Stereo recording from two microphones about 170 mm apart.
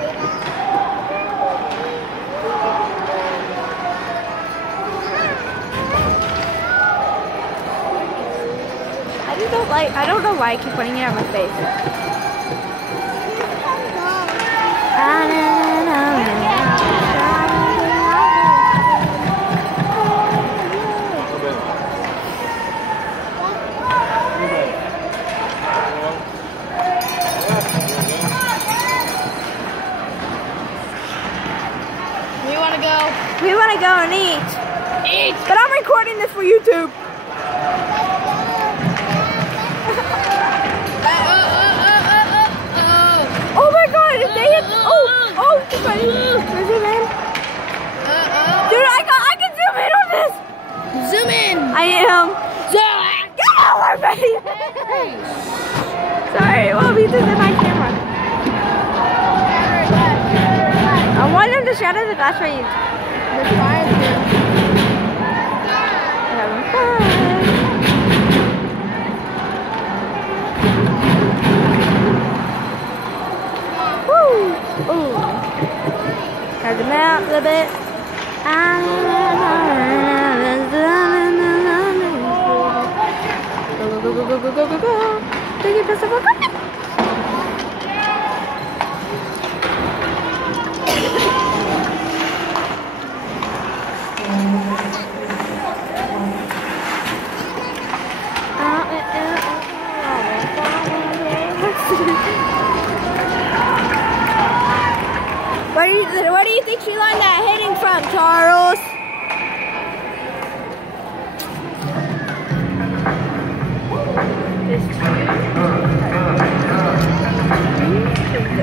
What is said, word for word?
I just don't like, I don't know why I keep putting it on my face. We want to go. We want to go and eat. Eat. But I'm recording this for YouTube. Where's it, man? Uh-oh. Dude, I got, I can zoom in on this. Zoom in. I am. Zoom in. Get out of my face. Sorry, well, this isn't my camera. I want them to shatter the glass for you. We're fine, dude. Having fun. Woo. Ooh. Got them out a little bit. Go, go, go, go, go, go, go, go. Take it, press it, go, go. Where do you, where do you think she learned that hitting from, Charles? This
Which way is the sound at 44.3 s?
75° left (ahead or behind).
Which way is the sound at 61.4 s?
Centre (ahead or behind).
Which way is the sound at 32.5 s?
40° left (ahead or behind).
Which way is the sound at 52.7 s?
35° left (ahead or behind).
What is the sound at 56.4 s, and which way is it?
Speech, centre (ahead or behind).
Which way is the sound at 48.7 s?
10° left (ahead or behind).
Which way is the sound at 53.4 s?
25° left (ahead or behind).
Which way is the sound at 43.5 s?
10° left (ahead or behind).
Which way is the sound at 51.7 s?
10° left (ahead or behind).